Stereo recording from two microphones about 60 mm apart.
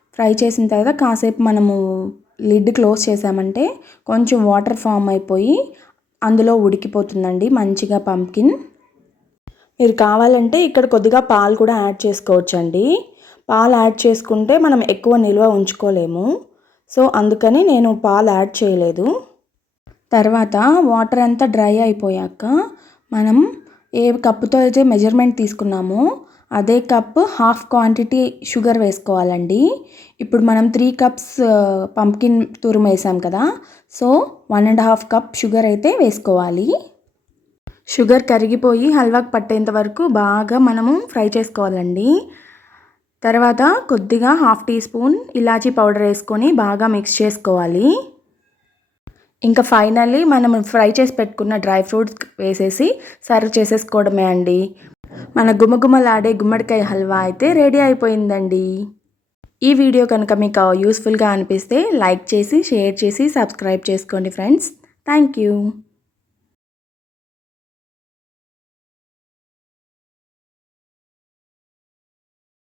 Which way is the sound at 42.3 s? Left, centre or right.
Left.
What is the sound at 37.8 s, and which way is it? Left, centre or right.
A woman's voice, left.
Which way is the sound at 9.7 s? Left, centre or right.
Left.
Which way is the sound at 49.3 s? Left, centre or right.
Left.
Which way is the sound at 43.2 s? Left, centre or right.
Left.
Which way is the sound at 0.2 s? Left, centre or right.
Left.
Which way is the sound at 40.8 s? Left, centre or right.
Centre.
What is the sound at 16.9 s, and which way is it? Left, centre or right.
A woman's voice, left.